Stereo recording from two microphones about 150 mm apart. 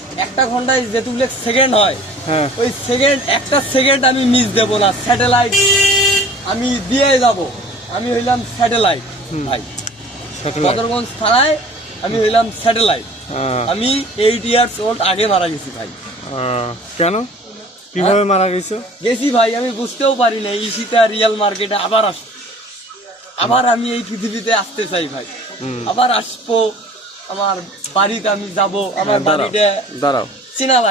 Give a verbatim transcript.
একটা ঘন্টায় যেটুকু সেকেন্ড হয় হ্যাঁ ওই সেকেন্ড একটা সেকেন্ড আমি মিস দেবো না। স্যাটেলাইট আমি দিয়ে যাব। আমি হইলাম স্যাটেলাইট ভাই, বদরগঞ্জ থানায় আমি হইলাম স্যাটেলাইট। আমি এইট ইয়ার্স ওল্ড আগে মারা গেছি ভাই। কেন কিভাবে মারা গেছো? গেছি ভাই আমি বুঝতেও পারি না। ইসিটা রিয়েল মার্কেটে আবার আস আবার আমি এই পৃথিবীতে আসতে চাই ভাই। আবার আসবো, আমার বাড়িতে আমি যাব, আমার বাড়িতে দাঁড়াও চিনা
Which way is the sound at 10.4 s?
45° left (ahead or behind).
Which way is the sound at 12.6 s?
40° left (ahead or behind).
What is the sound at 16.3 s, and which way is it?
Speech, 40° left (ahead or behind).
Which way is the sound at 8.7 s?
40° left (ahead or behind).